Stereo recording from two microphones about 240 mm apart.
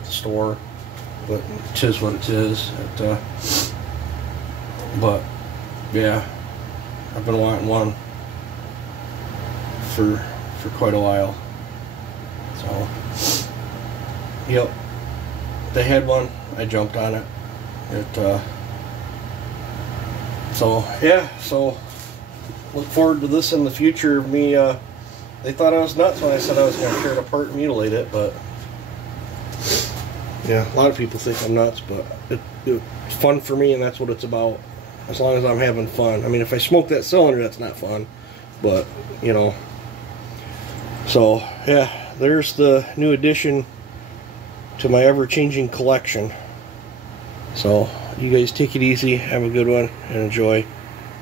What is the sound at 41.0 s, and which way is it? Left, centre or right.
Speech, left.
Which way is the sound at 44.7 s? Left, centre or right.
Left.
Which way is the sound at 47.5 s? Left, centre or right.
Left.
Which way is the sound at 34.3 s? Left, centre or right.
Left.